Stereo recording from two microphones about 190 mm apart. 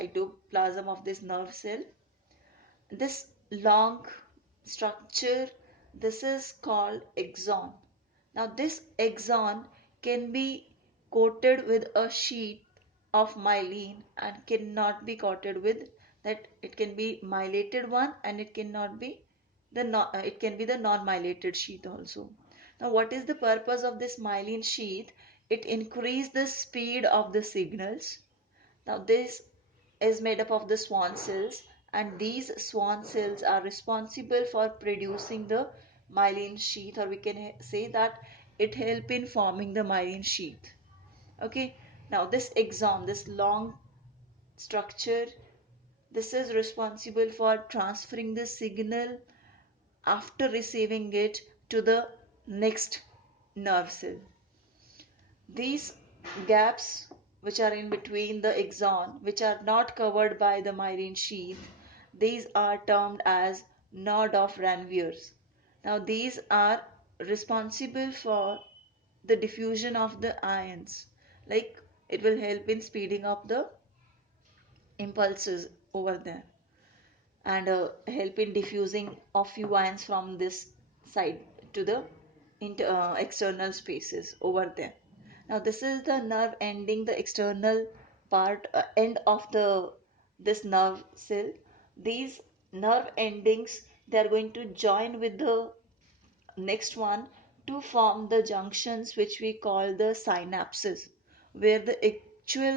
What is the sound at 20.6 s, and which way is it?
Speech, 55° right (ahead or behind).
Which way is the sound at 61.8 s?
50° right (ahead or behind).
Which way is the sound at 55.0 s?
50° right (ahead or behind).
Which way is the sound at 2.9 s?
55° right (ahead or behind).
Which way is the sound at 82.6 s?
50° right (ahead or behind).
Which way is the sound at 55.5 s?
50° right (ahead or behind).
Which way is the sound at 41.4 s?
55° right (ahead or behind).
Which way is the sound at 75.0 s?
50° right (ahead or behind).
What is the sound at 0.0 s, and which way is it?
Speech, 55° right (ahead or behind).